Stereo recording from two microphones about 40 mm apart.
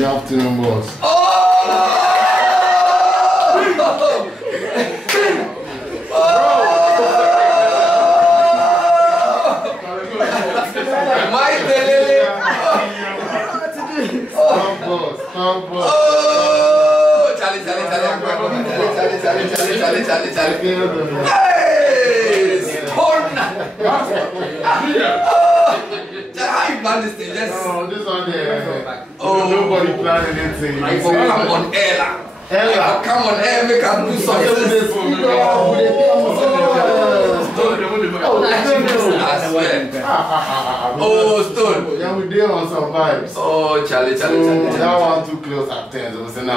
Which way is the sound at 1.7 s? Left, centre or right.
Centre.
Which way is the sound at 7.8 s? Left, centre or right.
Centre.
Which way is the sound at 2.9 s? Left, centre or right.
Centre.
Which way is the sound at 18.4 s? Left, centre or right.
Centre.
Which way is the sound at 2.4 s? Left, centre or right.
Centre.